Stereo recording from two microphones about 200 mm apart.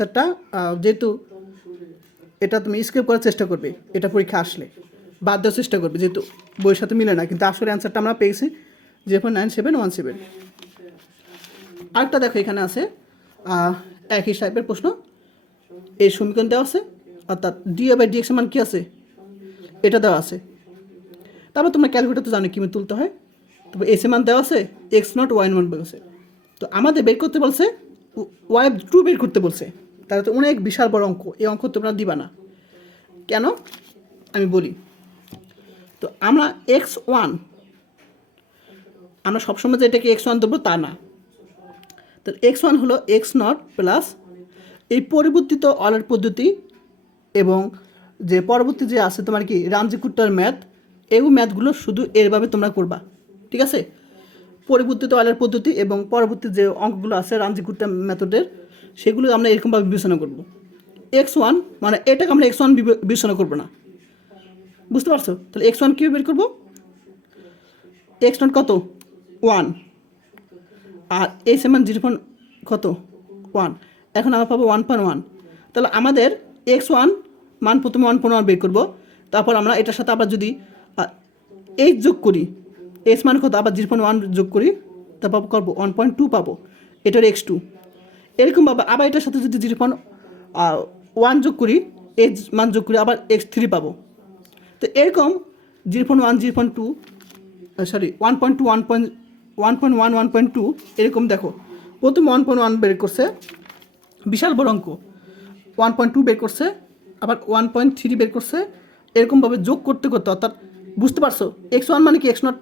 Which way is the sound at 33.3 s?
20° left (ahead or behind).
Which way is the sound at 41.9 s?
40° left (ahead or behind).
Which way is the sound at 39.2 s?
30° left (ahead or behind).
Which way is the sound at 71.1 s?
30° left (ahead or behind).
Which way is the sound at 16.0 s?
30° left (ahead or behind).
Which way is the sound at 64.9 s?
35° left (ahead or behind).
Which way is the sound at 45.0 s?
30° left (ahead or behind).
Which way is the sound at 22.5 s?
30° left (ahead or behind).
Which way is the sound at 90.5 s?
15° left (ahead or behind).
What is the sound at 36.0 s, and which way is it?
Speech, 30° left (ahead or behind).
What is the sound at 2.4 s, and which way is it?
Speech, 15° left (ahead or behind).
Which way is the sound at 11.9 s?
25° left (ahead or behind).